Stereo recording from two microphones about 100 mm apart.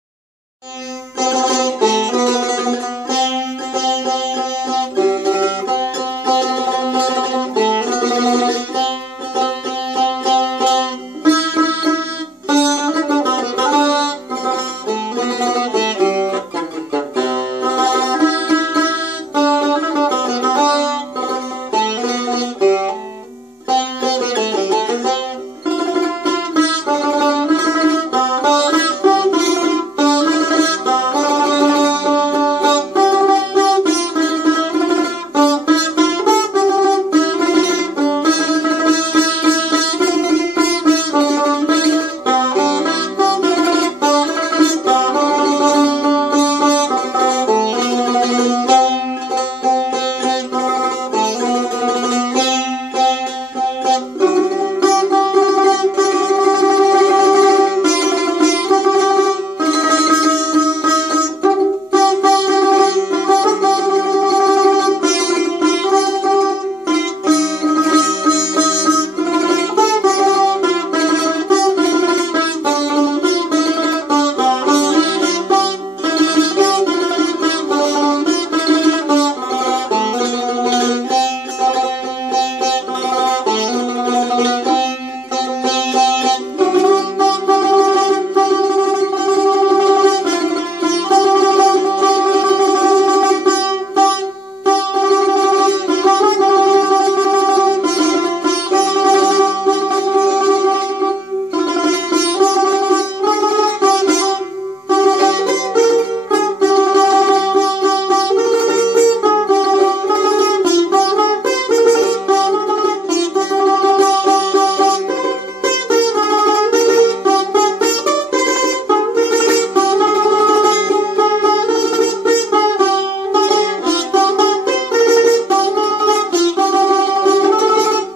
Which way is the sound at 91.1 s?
50° right (ahead or behind).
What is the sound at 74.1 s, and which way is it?
Music, 30° right (ahead or behind).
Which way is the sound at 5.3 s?
20° right (ahead or behind).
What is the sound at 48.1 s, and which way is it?
Music, 15° right (ahead or behind).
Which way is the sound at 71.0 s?
50° right (ahead or behind).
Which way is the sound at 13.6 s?
20° right (ahead or behind).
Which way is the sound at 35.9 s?
20° right (ahead or behind).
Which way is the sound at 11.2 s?
20° right (ahead or behind).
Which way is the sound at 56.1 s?
10° right (ahead or behind).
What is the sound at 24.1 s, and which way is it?
Music, 20° right (ahead or behind).